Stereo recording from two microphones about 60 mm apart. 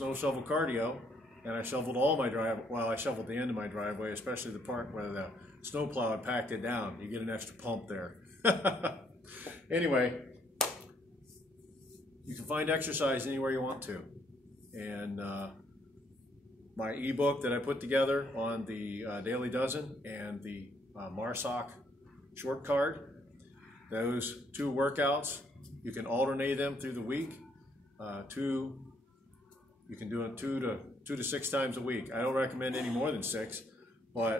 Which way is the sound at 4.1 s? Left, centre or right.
Right.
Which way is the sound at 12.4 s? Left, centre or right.
Right.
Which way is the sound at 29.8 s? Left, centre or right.
Right.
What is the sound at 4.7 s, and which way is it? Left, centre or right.
A man's voice, right.